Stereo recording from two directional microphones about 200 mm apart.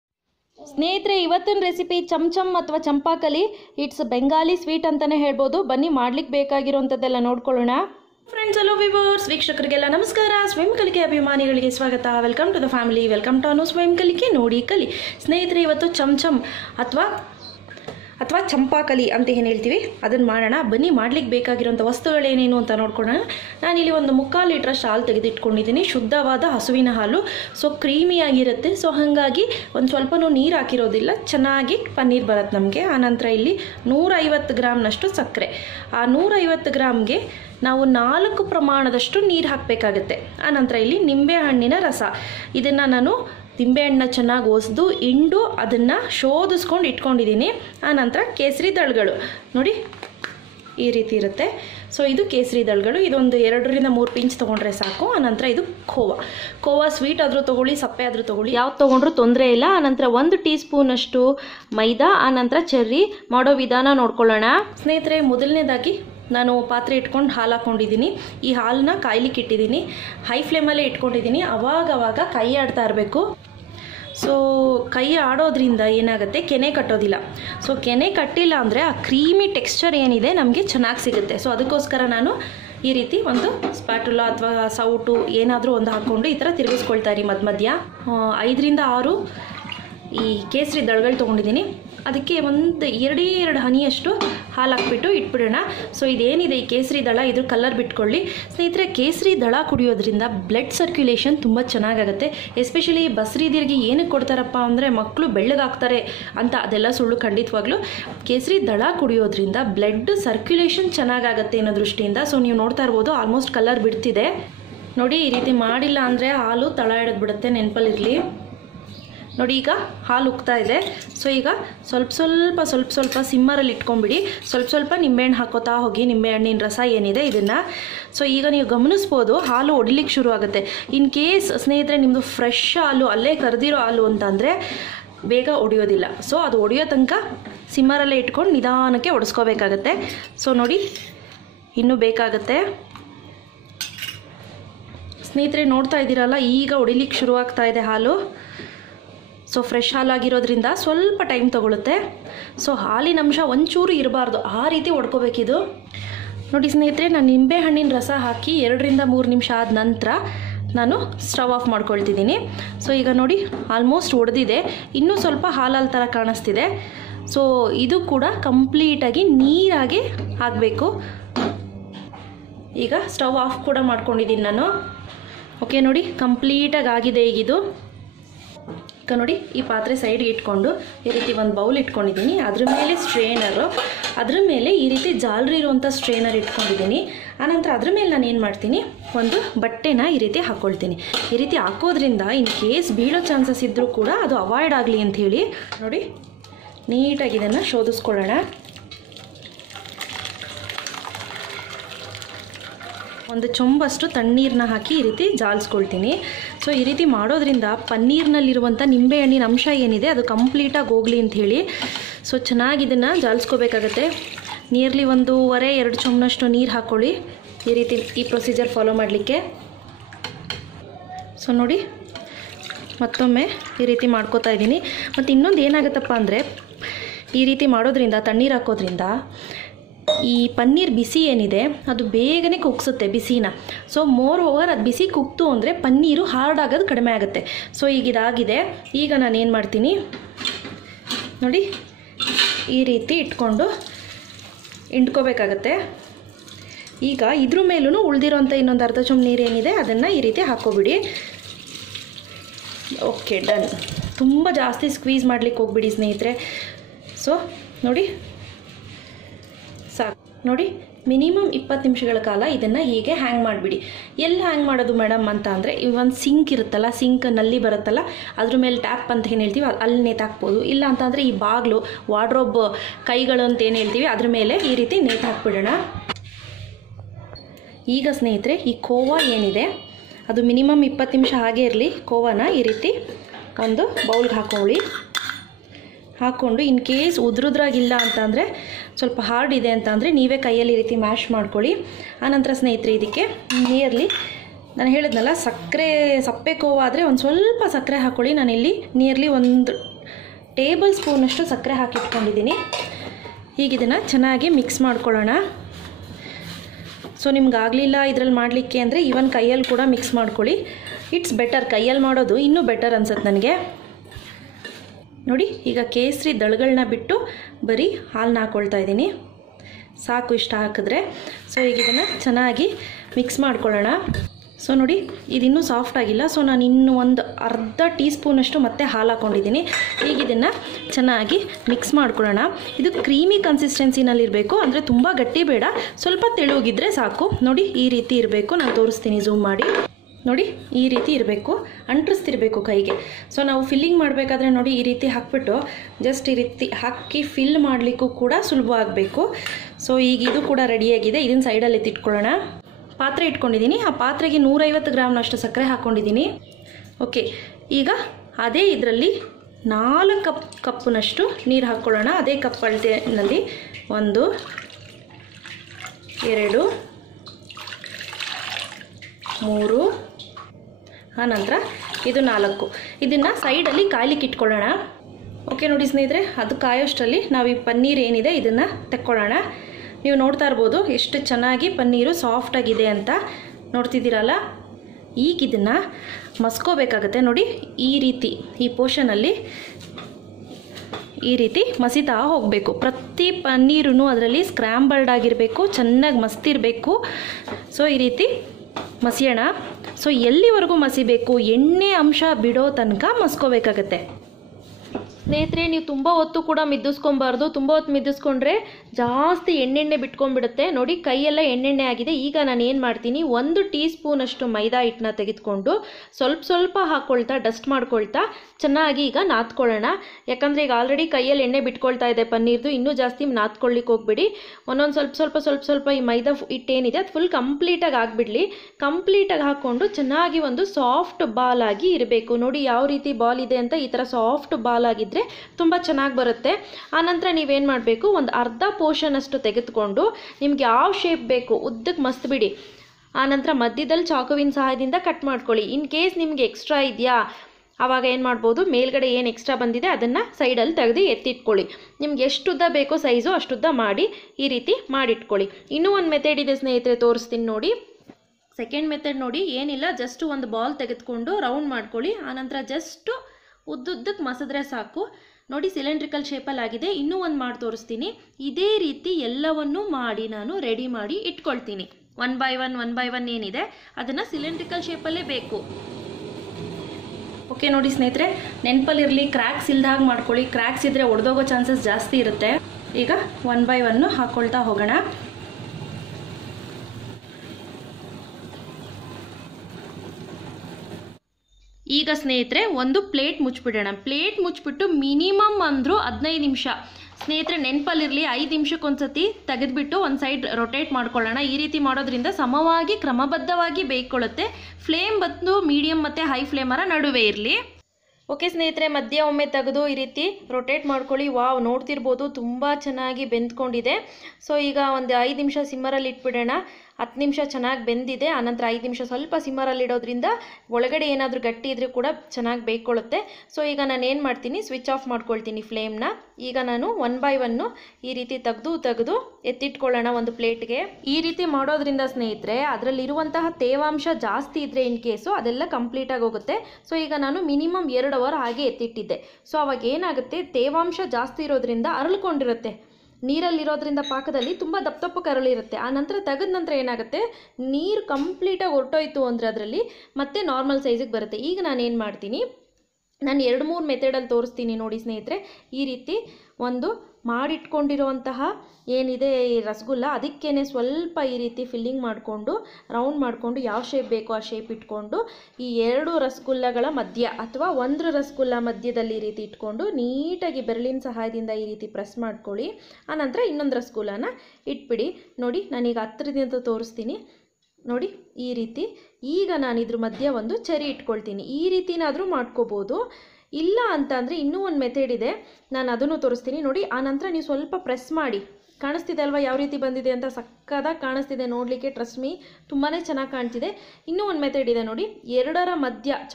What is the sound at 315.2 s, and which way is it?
A woman's voice, 35° right (ahead or behind).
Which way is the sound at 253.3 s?
30° right (ahead or behind).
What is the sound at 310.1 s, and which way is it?
A woman's voice, 40° right (ahead or behind).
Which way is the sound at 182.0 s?
40° right (ahead or behind).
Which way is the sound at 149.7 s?
50° right (ahead or behind).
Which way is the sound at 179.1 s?
40° right (ahead or behind).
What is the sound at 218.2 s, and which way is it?
Speech, 40° right (ahead or behind).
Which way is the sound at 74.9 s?
45° right (ahead or behind).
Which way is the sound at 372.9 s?
35° right (ahead or behind).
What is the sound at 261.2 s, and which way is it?
A woman's voice, 35° right (ahead or behind).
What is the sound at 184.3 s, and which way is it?
A woman's voice, 35° right (ahead or behind).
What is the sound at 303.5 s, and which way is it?
A woman's voice, 40° right (ahead or behind).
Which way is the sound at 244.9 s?
40° right (ahead or behind).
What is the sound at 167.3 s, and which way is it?
A woman's voice, 40° right (ahead or behind).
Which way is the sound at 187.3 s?
40° right (ahead or behind).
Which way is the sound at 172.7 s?
35° right (ahead or behind).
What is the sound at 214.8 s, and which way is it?
Speech, 45° right (ahead or behind).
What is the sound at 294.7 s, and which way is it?
A woman's voice, 40° right (ahead or behind).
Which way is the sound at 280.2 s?
40° right (ahead or behind).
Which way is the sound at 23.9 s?
35° right (ahead or behind).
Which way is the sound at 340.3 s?
35° right (ahead or behind).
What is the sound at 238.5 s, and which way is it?
Speech, 40° right (ahead or behind).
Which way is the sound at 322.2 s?
40° right (ahead or behind).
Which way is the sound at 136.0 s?
40° right (ahead or behind).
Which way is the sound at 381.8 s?
45° right (ahead or behind).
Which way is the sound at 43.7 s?
35° right (ahead or behind).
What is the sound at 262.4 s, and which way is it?
A woman's voice, 30° right (ahead or behind).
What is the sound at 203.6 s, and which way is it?
A woman's voice, 40° right (ahead or behind).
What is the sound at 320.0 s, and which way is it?
A woman's voice, 40° right (ahead or behind).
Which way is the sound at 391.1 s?
40° right (ahead or behind).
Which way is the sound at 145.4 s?
35° right (ahead or behind).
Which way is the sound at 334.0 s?
45° right (ahead or behind).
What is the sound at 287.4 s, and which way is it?
A woman's voice, 40° right (ahead or behind).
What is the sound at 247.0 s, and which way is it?
A woman's voice, 45° right (ahead or behind).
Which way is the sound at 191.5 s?
40° right (ahead or behind).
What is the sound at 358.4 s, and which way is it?
A woman's voice, 45° right (ahead or behind).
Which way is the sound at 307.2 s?
40° right (ahead or behind).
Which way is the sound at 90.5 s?
40° right (ahead or behind).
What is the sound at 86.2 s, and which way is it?
A woman's voice, 40° right (ahead or behind).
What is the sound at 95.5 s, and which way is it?
A woman's voice, 40° right (ahead or behind).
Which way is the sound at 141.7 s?
50° right (ahead or behind).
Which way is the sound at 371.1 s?
45° right (ahead or behind).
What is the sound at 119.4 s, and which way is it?
A woman's voice, 35° right (ahead or behind).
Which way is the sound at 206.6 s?
45° right (ahead or behind).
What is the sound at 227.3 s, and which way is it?
Speech, 40° right (ahead or behind).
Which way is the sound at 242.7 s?
35° right (ahead or behind).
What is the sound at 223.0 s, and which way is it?
Speech, 40° right (ahead or behind).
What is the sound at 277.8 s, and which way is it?
A woman's voice, 40° right (ahead or behind).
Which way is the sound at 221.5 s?
40° right (ahead or behind).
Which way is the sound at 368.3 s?
5° left (ahead or behind).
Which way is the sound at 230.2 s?
40° right (ahead or behind).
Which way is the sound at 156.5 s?
45° right (ahead or behind).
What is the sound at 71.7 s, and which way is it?
A woman's voice, 30° right (ahead or behind).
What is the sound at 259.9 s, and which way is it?
Music, 35° right (ahead or behind).